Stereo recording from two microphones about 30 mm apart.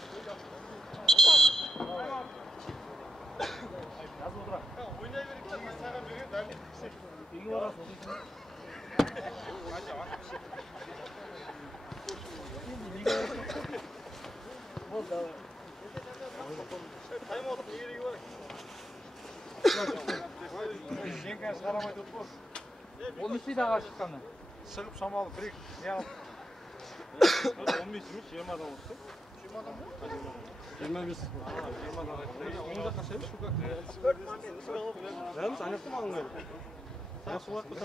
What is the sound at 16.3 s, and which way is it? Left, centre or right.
Boat, centre.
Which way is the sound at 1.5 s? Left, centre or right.
Centre.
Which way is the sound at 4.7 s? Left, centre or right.
Centre.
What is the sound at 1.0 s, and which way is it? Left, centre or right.
Smoke detector, centre.